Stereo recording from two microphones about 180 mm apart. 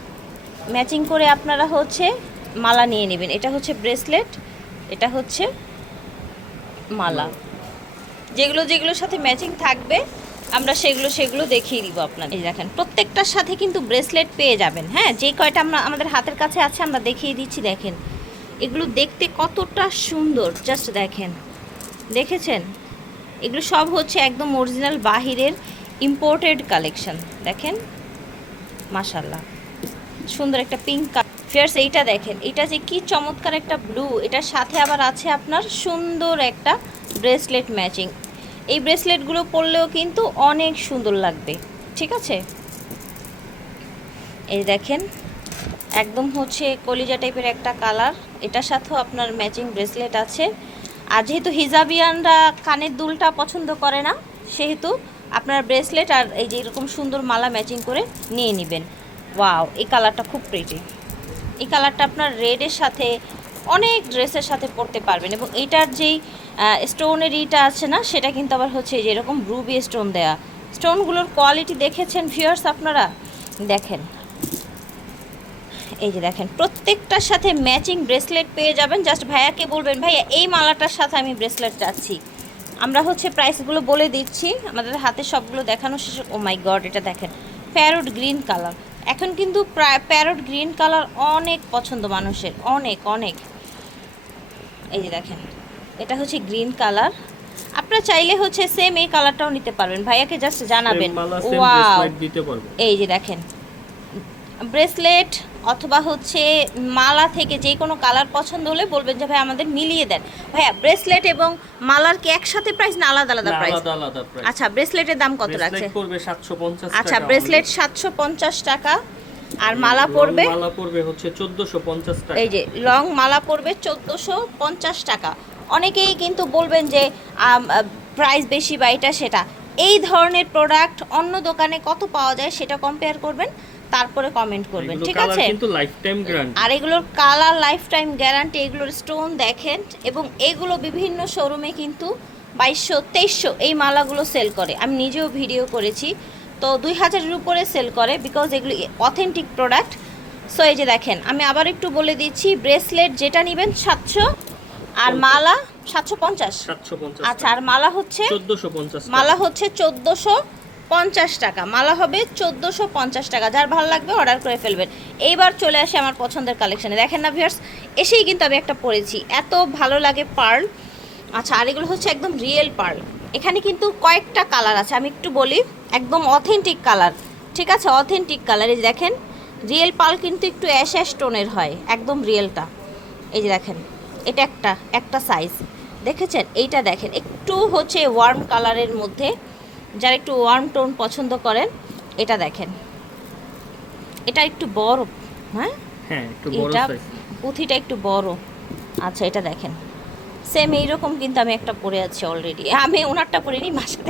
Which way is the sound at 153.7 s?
10° left (ahead or behind).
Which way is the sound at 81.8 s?
10° left (ahead or behind).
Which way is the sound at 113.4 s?
Centre (ahead or behind).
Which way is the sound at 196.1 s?
5° left (ahead or behind).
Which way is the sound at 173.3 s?
10° left (ahead or behind).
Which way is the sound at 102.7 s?
Centre (ahead or behind).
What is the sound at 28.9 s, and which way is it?
A woman's voice, 5° left (ahead or behind).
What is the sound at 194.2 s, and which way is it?
A woman's voice, centre (ahead or behind).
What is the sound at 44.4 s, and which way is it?
A woman's voice, centre (ahead or behind).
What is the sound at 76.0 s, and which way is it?
A woman's voice, 5° left (ahead or behind).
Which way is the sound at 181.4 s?
Centre (ahead or behind).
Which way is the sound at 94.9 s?
Centre (ahead or behind).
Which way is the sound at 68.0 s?
Centre (ahead or behind).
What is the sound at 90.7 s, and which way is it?
A woman's voice, centre (ahead or behind).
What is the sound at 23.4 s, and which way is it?
A woman's voice, 5° left (ahead or behind).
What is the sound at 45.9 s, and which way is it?
A woman's voice, 5° left (ahead or behind).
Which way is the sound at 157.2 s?
5° left (ahead or behind).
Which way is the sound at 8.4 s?
Centre (ahead or behind).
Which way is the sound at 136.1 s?
10° right (ahead or behind).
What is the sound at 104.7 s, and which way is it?
A woman's voice, centre (ahead or behind).